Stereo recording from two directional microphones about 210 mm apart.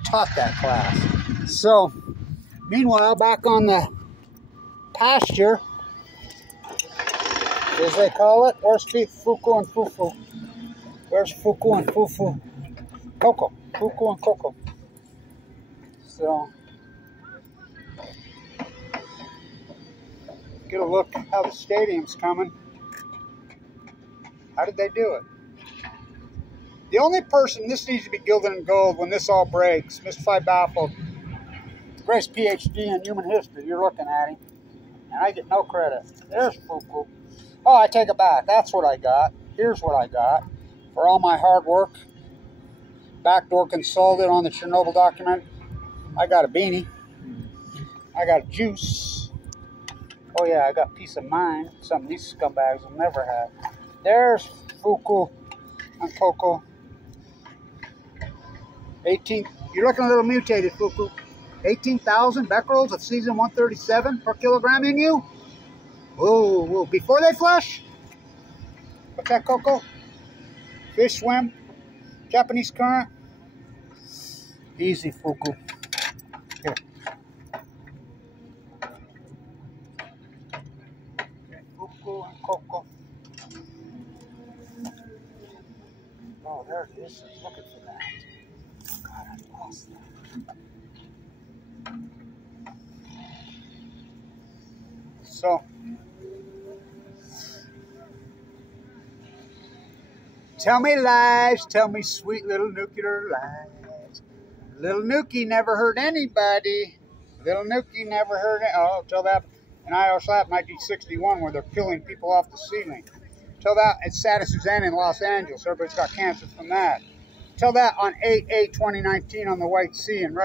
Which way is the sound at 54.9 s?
10° right (ahead or behind).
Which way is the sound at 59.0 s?
20° right (ahead or behind).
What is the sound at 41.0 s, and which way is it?
Speech, 10° left (ahead or behind).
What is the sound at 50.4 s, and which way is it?
Speech, 5° left (ahead or behind).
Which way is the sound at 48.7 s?
30° right (ahead or behind).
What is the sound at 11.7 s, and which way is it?
Speech, 50° right (ahead or behind).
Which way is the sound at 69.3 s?
Centre (ahead or behind).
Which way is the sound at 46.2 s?
10° left (ahead or behind).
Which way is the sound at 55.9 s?
5° left (ahead or behind).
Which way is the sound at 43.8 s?
10° right (ahead or behind).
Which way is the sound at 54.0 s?
10° left (ahead or behind).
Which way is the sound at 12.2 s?
25° right (ahead or behind).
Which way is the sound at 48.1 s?
10° left (ahead or behind).